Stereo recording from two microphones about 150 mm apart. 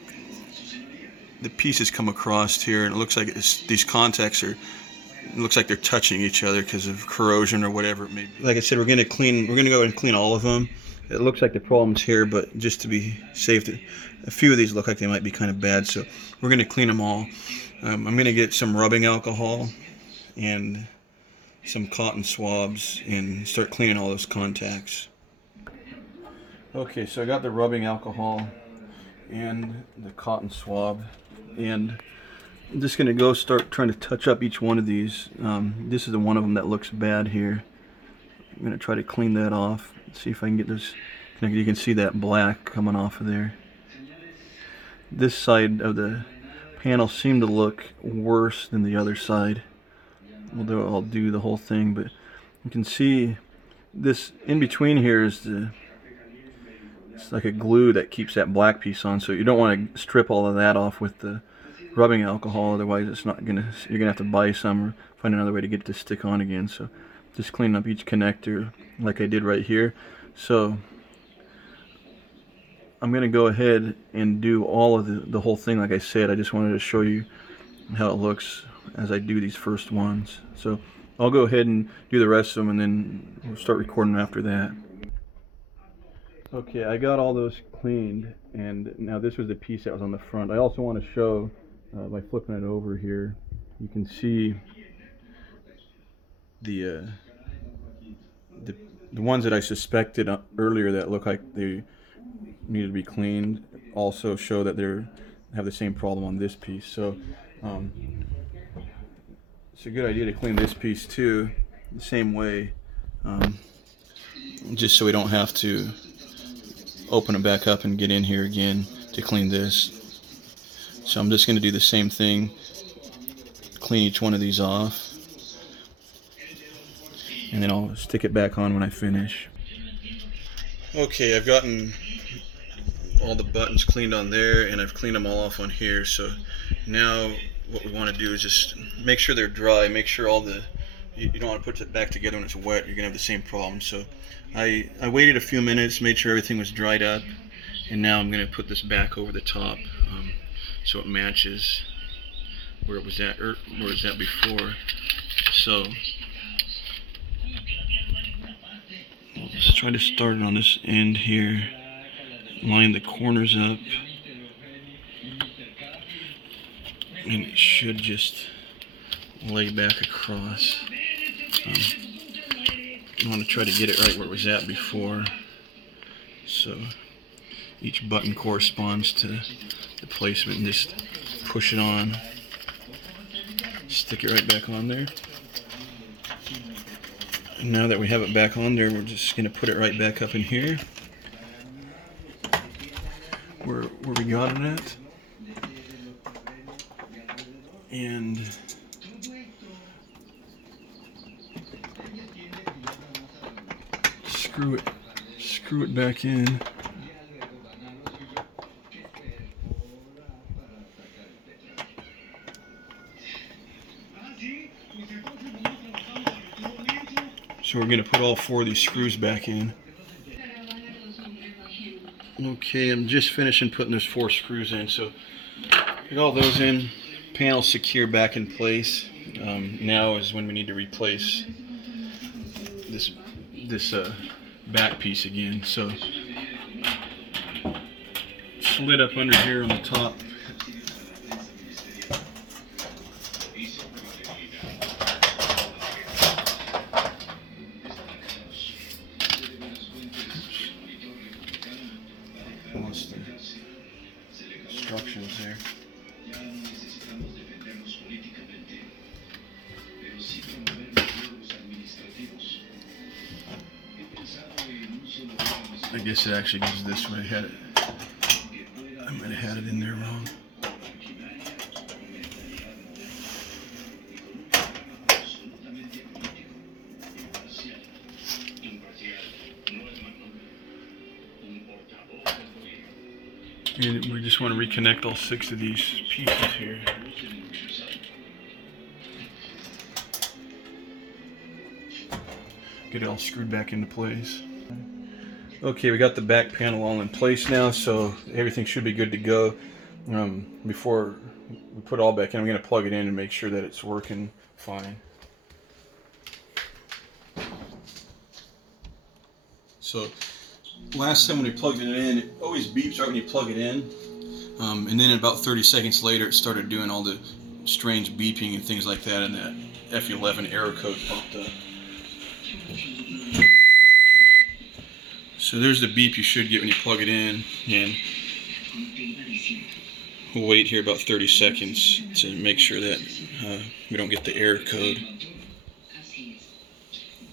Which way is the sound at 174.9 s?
50° left (ahead or behind).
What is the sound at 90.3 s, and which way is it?
Speech, 10° right (ahead or behind).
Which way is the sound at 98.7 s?
10° right (ahead or behind).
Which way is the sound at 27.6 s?
10° right (ahead or behind).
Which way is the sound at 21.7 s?
60° left (ahead or behind).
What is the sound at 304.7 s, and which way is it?
Speech, 10° right (ahead or behind).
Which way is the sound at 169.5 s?
65° left (ahead or behind).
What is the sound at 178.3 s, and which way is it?
Speech, 40° left (ahead or behind).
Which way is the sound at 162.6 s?
90° left.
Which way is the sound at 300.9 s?
10° left (ahead or behind).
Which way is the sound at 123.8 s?
20° right (ahead or behind).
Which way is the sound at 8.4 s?
65° left (ahead or behind).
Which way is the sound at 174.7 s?
70° left (ahead or behind).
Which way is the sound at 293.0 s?
90° left.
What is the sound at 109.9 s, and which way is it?
Speech, 10° right (ahead or behind).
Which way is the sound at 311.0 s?
30° left (ahead or behind).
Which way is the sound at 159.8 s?
80° left.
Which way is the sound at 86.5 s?
5° left (ahead or behind).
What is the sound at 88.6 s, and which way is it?
Speech, 15° right (ahead or behind).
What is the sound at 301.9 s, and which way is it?
Speech, 15° right (ahead or behind).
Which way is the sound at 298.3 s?
20° right (ahead or behind).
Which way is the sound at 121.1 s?
20° right (ahead or behind).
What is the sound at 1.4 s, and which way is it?
Speech, 25° left (ahead or behind).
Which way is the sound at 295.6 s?
35° right (ahead or behind).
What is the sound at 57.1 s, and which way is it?
Speech, 5° right (ahead or behind).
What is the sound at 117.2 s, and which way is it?
Speech, 20° right (ahead or behind).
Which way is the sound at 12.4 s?
55° left (ahead or behind).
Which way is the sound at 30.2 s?
10° left (ahead or behind).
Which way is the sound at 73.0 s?
Centre (ahead or behind).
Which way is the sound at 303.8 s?
30° right (ahead or behind).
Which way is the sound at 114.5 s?
15° right (ahead or behind).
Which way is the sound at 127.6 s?
5° right (ahead or behind).